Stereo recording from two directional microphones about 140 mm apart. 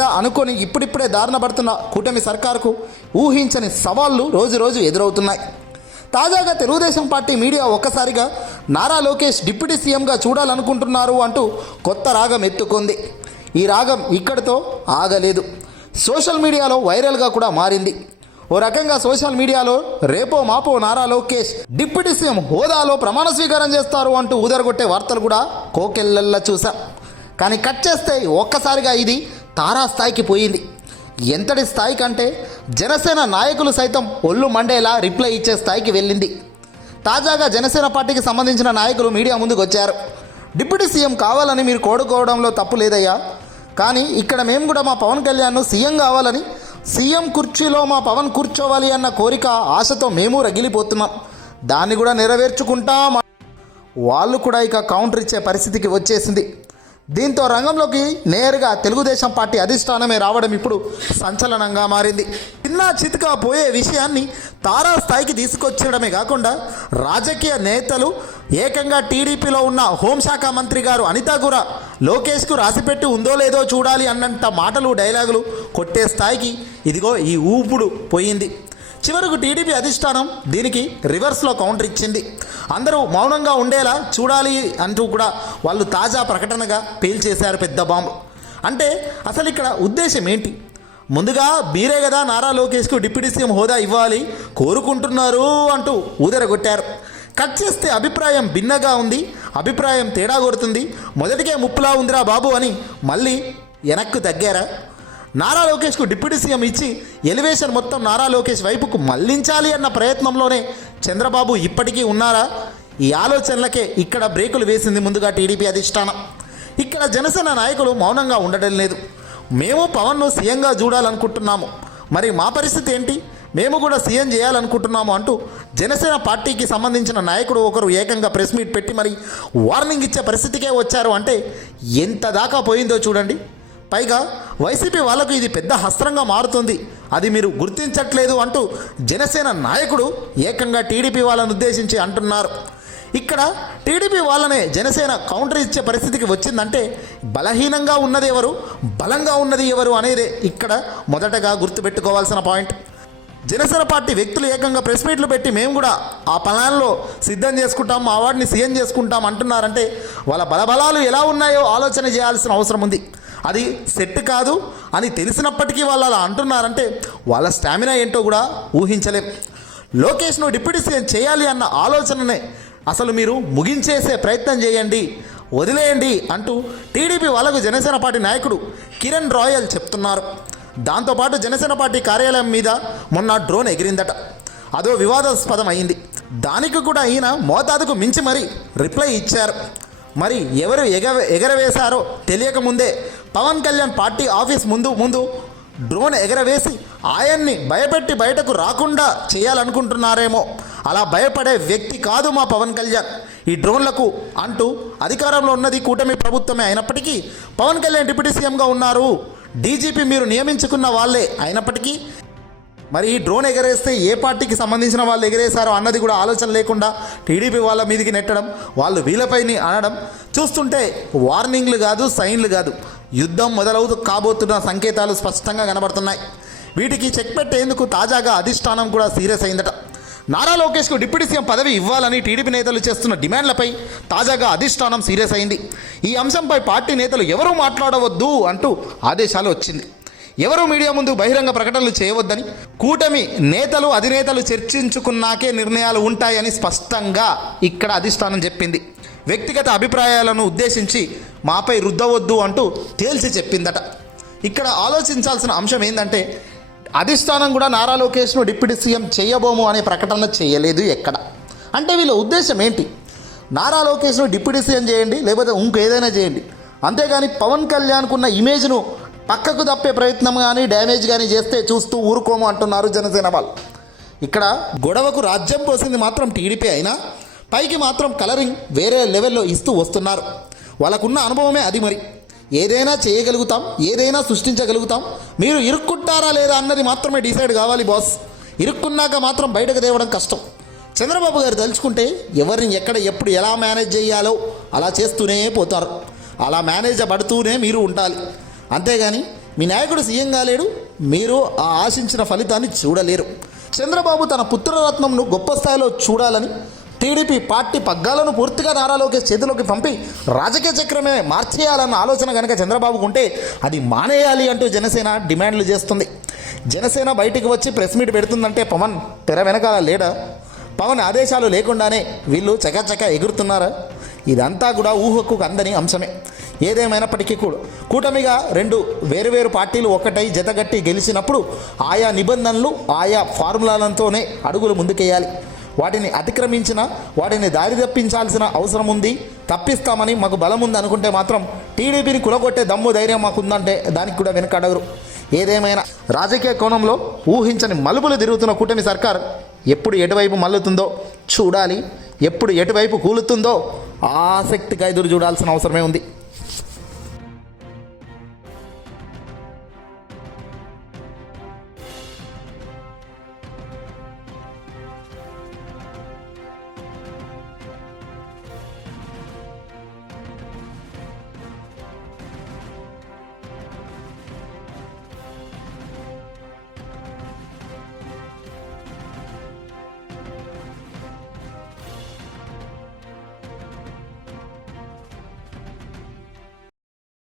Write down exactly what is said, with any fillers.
అనుకొని ఇప్పుడిప్పుడే దారుణ పడుతున్న కూటమి సర్కారుకు ఊహించని సవాళ్లు రోజు రోజు ఎదురవుతున్నాయి. తాజాగా తెలుగుదేశం పార్టీ మీడియా ఒక్కసారిగా నారా లోకేష్ డిప్యూటీ సీఎంగా చూడాలనుకుంటున్నారు అంటూ కొత్త రాగం ఎత్తుకుంది. ఈ రాగం ఇక్కడితో ఆగలేదు, సోషల్ మీడియాలో వైరల్గా కూడా మారింది. ఓ రకంగా సోషల్ మీడియాలో రేపో మాపో నారా లోకేష్ డిప్యూటీ సీఎం హోదాలో ప్రమాణ స్వీకారం చేస్తారు అంటూ ఊదరగొట్టే వార్తలు కూడా కోకెళ్ళల్లా చూసాం. కానీ కట్ చేస్తే ఒక్కసారిగా ఇది తారాస్థాయికి పోయింది. ఎంతటి స్థాయి కంటే జనసేన నాయకులు సైతం ఒళ్ళు మండేలా రిప్లై ఇచ్చే స్థాయికి వెళ్ళింది. తాజాగా జనసేన పార్టీకి సంబంధించిన నాయకులు మీడియా ముందుకు వచ్చారు. డిప్యూటీ సీఎం కావాలని మీరు కోరుకోవడంలో తప్పు లేదయ్యా, కానీ ఇక్కడ మేము కూడా మా పవన్ కళ్యాణ్ను సీఎం కావాలని, సీఎం కుర్చీలో మా పవన్ కూర్చోవాలి అన్న కోరిక ఆశతో మేము రగిలిపోతున్నాం. దాన్ని కూడా నెరవేర్చుకుంటాం. వాళ్ళు కూడా ఇక కౌంటర్ ఇచ్చే పరిస్థితికి వచ్చేసింది. దీంతో రంగంలోకి నేరుగా తెలుగుదేశం పార్టీ అధిష్టానమే రావడం ఇప్పుడు సంచలనంగా మారింది. చిన్న చితకా పోయే విషయాన్ని తారాస్థాయికి తీసుకొచ్చడమే కాకుండా రాజకీయ నేతలు ఏకంగా టీడీపీలో ఉన్న హోంశాఖ మంత్రి గారు అనిత కూడా లోకేష్కు రాసిపెట్టి ఉందో లేదో చూడాలి అన్నంత మాటలు డైలాగులు కొట్టే స్థాయికి ఇదిగో ఈ ఊపుడు పోయింది. చివరకు టీడీపీ అధిష్టానం దీనికి రివర్స్లో కౌంటర్ ఇచ్చింది. అందరూ మౌనంగా ఉండేలా చూడాలి అంటూ కూడా వాళ్ళు తాజా ప్రకటనగా పేల్చేశారు పెద్ద బాంబు. అంటే అసలు ఇక్కడ ఉద్దేశం ఏంటి? ముందుగా మీరే కదా నారా లోకేష్కు డిప్యూటీ సీఎం హోదా ఇవ్వాలి కోరుకుంటున్నారు అంటూ ఊదరగొట్టారు. కట్ చేస్తే అభిప్రాయం భిన్నగా ఉంది, అభిప్రాయం తేడా కొడుతుంది, మొదటికే ముప్పులా ఉందిరా బాబు అని మళ్ళీ వెనక్కు తగ్గారా? నారా లోకేష్కు డిప్యూటీ సీఎం ఇచ్చి ఎలివేషన్ మొత్తం నారా లోకేష్ వైపుకు మళ్లించాలి అన్న ప్రయత్నంలోనే చంద్రబాబు ఇప్పటికీ ఉన్నారా? ఈ ఆలోచనలకే ఇక్కడ బ్రేకులు వేసింది ముందుగా టీడీపీ అధిష్టానం. ఇక్కడ జనసేన నాయకులు మౌనంగా ఉండడం లేదు. మేము పవన్ను సీఎంగా చూడాలనుకుంటున్నాము, మరి మా పరిస్థితి ఏంటి, మేము కూడా సీఎం చేయాలనుకుంటున్నాము అంటూ జనసేన పార్టీకి సంబంధించిన నాయకుడు ఒకరు ఏకంగా ప్రెస్ మీట్ పెట్టి మరి వార్నింగ్ ఇచ్చే పరిస్థితికే వచ్చారు. అంటే ఎంత దాకా పోయిందో చూడండి. పైగా వైసీపీ వాళ్ళకు ఇది పెద్ద హస్త్రంగా మారుతుంది, అది మీరు గుర్తించట్లేదు అంటూ జనసేన నాయకుడు ఏకంగా టీడీపీ వాళ్ళను ఉద్దేశించి అంటున్నారు. ఇక్కడ టీడీపీ వాళ్ళనే జనసేన కౌంటర్ ఇచ్చే పరిస్థితికి వచ్చిందంటే బలహీనంగా ఉన్నది ఎవరు, బలంగా ఉన్నది ఎవరు అనేదే ఇక్కడ మొదటగా గుర్తుపెట్టుకోవాల్సిన పాయింట్. జనసేన పార్టీ వ్యక్తులు ఏకంగా ప్రెస్ మీట్లు పెట్టి మేము కూడా ఆ ప్లాన్లో సిద్ధం చేసుకుంటాం, మా వాడిని సీఎం చేసుకుంటాం అంటున్నారంటే వాళ్ళ బలబలాలు ఎలా ఉన్నాయో ఆలోచన చేయాల్సిన అవసరం ఉంది. అది సెట్ కాదు అని తెలిసినప్పటికీ వాళ్ళు అలా అంటున్నారంటే వాళ్ళ స్టామినా ఏంటో కూడా ఊహించలేం. లోకేష్ను డిప్యూటీ సీఎం చేయాలి అన్న ఆలోచననే అసలు మీరు ముగించేసే ప్రయత్నం చేయండి, వదిలేయండి అంటూ టీడీపీ వాళ్ళకు జనసేన పార్టీ నాయకుడు కిరణ్ రాయల్ చెప్తున్నారు. దాంతోపాటు జనసేన పార్టీ కార్యాలయం మీద మొన్న డ్రోన్ ఎగిరిందట, అదో వివాదాస్పదం అయింది. దానికి కూడా ఈయన మోతాదుకు మించి మరీ రిప్లై ఇచ్చారు. మరి ఎవరు ఎగ ఎగరవేశారో తెలియకముందే పవన్ కళ్యాణ్ పార్టీ ఆఫీస్ ముందు ముందు డ్రోన్ ఎగరవేసి ఆయన్ని భయపెట్టి బయటకు రాకుండా చేయాలనుకుంటున్నారేమో. అలా భయపడే వ్యక్తి కాదు మా పవన్ కళ్యాణ్ ఈ డ్రోన్లకు అంటూ అధికారంలో ఉన్నది కూటమి ప్రభుత్వమే అయినప్పటికీ పవన్ కళ్యాణ్ డిప్యూటీ సీఎంగా ఉన్నారు, డీజీపీ మీరు నియమించుకున్న వాళ్ళే అయినప్పటికీ మరి ఈ డ్రోన్ ఎగరేస్తే ఏ పార్టీకి సంబంధించిన వాళ్ళు ఎగరేశారో అన్నది కూడా ఆలోచన లేకుండా టీడీపీ వాళ్ళ మీదకి నెట్టడం, వాళ్ళు వీళ్ళపైని అనడం చూస్తుంటే వార్నింగ్లు కాదు, సైన్లు కాదు, యుద్ధం మొదలవుతూ కాబోతున్న సంకేతాలు స్పష్టంగా కనబడుతున్నాయి. వీటికి చెక్ పెట్టేందుకు తాజాగా అధిష్టానం కూడా సీరియస్ అయిందట. నారా లోకేష్కు డిప్యూటీ సీఎం పదవి ఇవ్వాలని టీడీపీ నేతలు చేస్తున్న డిమాండ్లపై తాజాగా అధిష్టానం సీరియస్ అయింది. ఈ అంశంపై పార్టీ నేతలు ఎవరూ మాట్లాడవద్దు అంటూ ఆదేశాలు వచ్చింది. ఎవరూ మీడియా ముందు బహిరంగ ప్రకటనలు చేయవద్దని, కూటమి నేతలు అధినేతలు చర్చించుకున్నాకే నిర్ణయాలు ఉంటాయని స్పష్టంగా ఇక్కడ అధిష్టానం చెప్పింది. వ్యక్తిగత అభిప్రాయాలను ఉద్దేశించి మాపై రుద్దవద్దు అంటూ తేల్చి చెప్పిందట. ఇక్కడ ఆలోచించాల్సిన అంశం ఏంటంటే, అధిష్టానం కూడా నారా లోకేష్ను డిప్యూటీ సీఎం చేయబోము అనే ప్రకటన చేయలేదు ఎక్కడ. అంటే వీళ్ళ ఉద్దేశం ఏంటి? నారా లోకేష్ను డిప్యూటీ సీఎం చేయండి, లేకపోతే ఇంకేదైనా చేయండి, అంతేగాని పవన్ కళ్యాణ్కున్న ఇమేజ్ను పక్కకు తప్పే ప్రయత్నం కానీ డ్యామేజ్ కానీ చేస్తే చూస్తూ ఊరుకోము అంటున్నారు జనసేన వాళ్ళు. ఇక్కడ గొడవకు రాజ్యం పోసింది మాత్రం టీడీపీ అయినా పైకి మాత్రం కలరింగ్ వేరే లెవెల్లో ఇస్తూ వస్తున్నారు. వాళ్ళకున్న అనుభవమే అది. మరి ఏదైనా చేయగలుగుతాం, ఏదైనా సృష్టించగలుగుతాం, మీరు ఇరుక్కుంటారా లేదా అన్నది మాత్రమే డిసైడ్ కావాలి బాస్. ఇరుక్కున్నాక మాత్రం బయటకు తేవడం కష్టం. చంద్రబాబు గారు తలుచుకుంటే ఎవరిని ఎక్కడ ఎప్పుడు ఎలా మేనేజ్ చేయాలో అలా చేస్తూనే పోతారు. అలా మేనేజ్ పడుతూనే మీరు ఉండాలి. అంతేగాని మీ నాయకుడు సీఎం కాలేడు, మీరు ఆ ఆశించిన ఫలితాన్ని చూడలేరు. చంద్రబాబు తన పుత్రరత్నంను గొప్ప స్థాయిలో చూడాలని టీడీపీ పార్టీ పగ్గాలను పూర్తిగా నారా లోకేష్ చేతిలోకి పంపి రాజకీయ చక్రమే మార్చేయాలన్న ఆలోచన కనుక చంద్రబాబుకు ఉంటే అది మానేయాలి అంటూ జనసేన డిమాండ్లు చేస్తుంది. జనసేన బయటికి వచ్చి ప్రెస్ మీట్ పెడుతుందంటే పవన్ తెర వెనకాల లేడా? పవన్ ఆదేశాలు లేకుండానే వీళ్ళు చకచక ఎగురుతున్నారా? ఇదంతా కూడా ఊహకు అందని అంశమే. ఏదేమైనప్పటికీ కూడా కూటమిగా రెండు వేరువేరు పార్టీలు ఒకటై జతగట్టి గెలిచినప్పుడు ఆయా నిబంధనలు ఆయా ఫార్ములాలతోనే అడుగులు ముందుకేయాలి. వాటిని అతిక్రమించిన వాటిని దారి తప్పించాల్సిన అవసరం ఉంది. తప్పిస్తామని మాకు బలం ఉంది అనుకుంటే మాత్రం టీడీపీని కులగొట్టే దమ్ము ధైర్యం మాకుందంటే దానికి కూడా వెనకడగరు. ఏదేమైనా రాజకీయ కోణంలో ఊహించని మలుపులు తిరుగుతున్న కూటమి సర్కార్ ఎప్పుడు ఎటువైపు మల్లుతుందో చూడాలి. ఎప్పుడు ఎటువైపు కూలుతుందో ఆసక్తిగా ఎదురు చూడాల్సిన అవసరమే ఉంది.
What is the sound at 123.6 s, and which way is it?
A man's voice, 55° left (ahead or behind).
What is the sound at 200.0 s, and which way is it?
Speech, 75° left (ahead or behind).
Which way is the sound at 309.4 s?
10° left (ahead or behind).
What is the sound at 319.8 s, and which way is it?
A man's voice, 50° left (ahead or behind).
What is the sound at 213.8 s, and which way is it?
A man's voice, 25° left (ahead or behind).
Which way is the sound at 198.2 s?
70° left (ahead or behind).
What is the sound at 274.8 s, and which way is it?
A man's voice, 60° left (ahead or behind).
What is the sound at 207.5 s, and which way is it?
Speech, 55° left (ahead or behind).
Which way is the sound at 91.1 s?
55° left (ahead or behind).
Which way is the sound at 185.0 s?
60° left (ahead or behind).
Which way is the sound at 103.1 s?
55° left (ahead or behind).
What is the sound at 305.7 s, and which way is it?
A man's voice, 55° left (ahead or behind).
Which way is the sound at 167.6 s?
45° left (ahead or behind).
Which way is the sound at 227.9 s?
70° left (ahead or behind).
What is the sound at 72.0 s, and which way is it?
A man's voice, 65° left (ahead or behind).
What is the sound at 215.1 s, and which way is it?
A man's voice, 40° left (ahead or behind).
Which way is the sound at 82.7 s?
45° left (ahead or behind).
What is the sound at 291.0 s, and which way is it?
A man's voice, 60° left (ahead or behind).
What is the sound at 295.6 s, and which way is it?
A woman's voice, 65° left (ahead or behind).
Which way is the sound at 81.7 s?
55° left (ahead or behind).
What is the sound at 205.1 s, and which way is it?
Speech, 60° left (ahead or behind).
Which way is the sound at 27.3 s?
15° left (ahead or behind).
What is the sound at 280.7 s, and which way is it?
A man's voice, 75° left (ahead or behind).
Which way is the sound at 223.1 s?
75° left (ahead or behind).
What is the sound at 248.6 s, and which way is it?
A man's voice, 50° left (ahead or behind).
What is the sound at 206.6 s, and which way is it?
Speech, 85° left.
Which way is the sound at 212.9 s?
60° left (ahead or behind).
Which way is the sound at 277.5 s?
60° left (ahead or behind).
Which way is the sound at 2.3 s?
45° left (ahead or behind).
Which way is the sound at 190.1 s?
50° left (ahead or behind).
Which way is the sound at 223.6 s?
60° left (ahead or behind).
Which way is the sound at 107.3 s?
45° left (ahead or behind).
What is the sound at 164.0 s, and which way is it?
A man's voice, 50° left (ahead or behind).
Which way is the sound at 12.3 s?
45° left (ahead or behind).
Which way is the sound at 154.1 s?
65° left (ahead or behind).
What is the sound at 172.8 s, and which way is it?
A man's voice, 40° left (ahead or behind).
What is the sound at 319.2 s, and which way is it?
A man's voice, 15° left (ahead or behind).